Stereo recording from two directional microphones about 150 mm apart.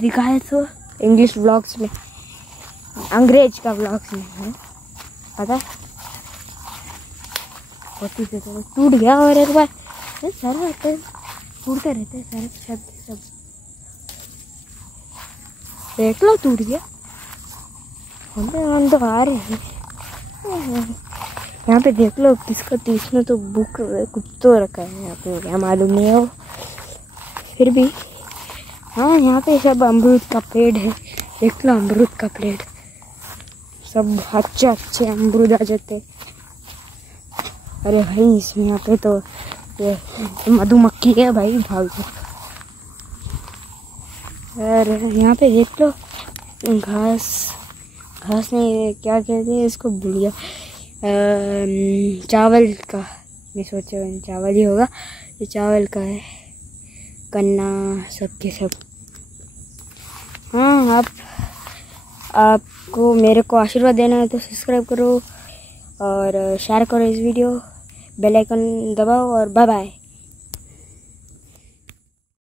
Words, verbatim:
दिखाया तो English vlogs में, अंग्रेज का व्लॉग्स में है, पता है होती से तो टूट गया। और एक बार सारा आते हैं टूटते रहते हैं सारे शब्द सब, देख लो टूट गया। हम तो आ रहे हैं यहाँ पे, देख लो किसका तो इसमें तो बुक कुछ तो रखा है यहाँ पे, क्या मालूम नहीं है वो, फिर भी हाँ यहाँ पे सब अमरूद का पेड़ है। देख लो अमरूद का पेड़, सब अच्छे अच्छे अमरूद आ जाते। अरे भाई इसमें यहाँ पे तो मधुमक्खी है भाई, भाग। अरे यहाँ पे देख लो घास, घास में क्या कहते हैं इसको भूल गया, चावल का, मैं सोचा चावल ही होगा, ये चावल का है, गन्ना सब के सब। हाँ आप आपको मेरे को आशीर्वाद देना है तो सब्सक्राइब करो और शेयर करो इस वीडियो, बेल आइकन दबाओ और बाय बाय।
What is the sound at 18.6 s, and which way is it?
Speech, 25° left (ahead or behind).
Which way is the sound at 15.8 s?
Centre (ahead or behind).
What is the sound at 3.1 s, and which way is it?
Speech, 20° left (ahead or behind).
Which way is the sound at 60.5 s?
25° left (ahead or behind).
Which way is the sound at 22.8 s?
Centre (ahead or behind).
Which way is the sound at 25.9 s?
40° right (ahead or behind).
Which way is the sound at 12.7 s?
10° left (ahead or behind).